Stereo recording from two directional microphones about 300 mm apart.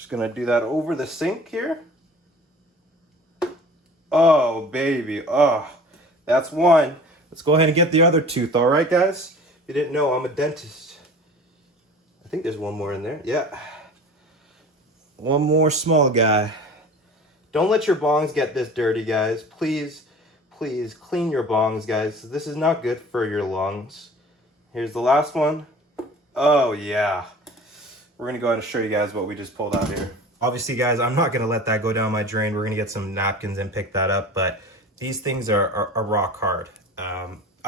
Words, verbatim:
Just gonna do that over the sink here. Oh, baby. Oh, that's one. Let's go ahead and get the other tooth, all right, guys? If you didn't know, I'm a dentist. I think there's one more in there. Yeah. One more small guy. Don't let your bongs get this dirty, guys. Please, please clean your bongs, guys. This is not good for your lungs. Here's the last one. Oh, yeah. We're going to go ahead and show you guys what we just pulled out here. Obviously, guys, I'm not going to let that go down my drain. We're going to get some napkins and pick that up, but these things are, are, are rock hard. Um,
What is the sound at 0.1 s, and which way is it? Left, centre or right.
Speech, centre.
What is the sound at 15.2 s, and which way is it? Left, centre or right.
Speech, centre.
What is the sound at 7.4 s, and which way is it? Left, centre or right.
Speech, centre.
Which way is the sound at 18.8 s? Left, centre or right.
Centre.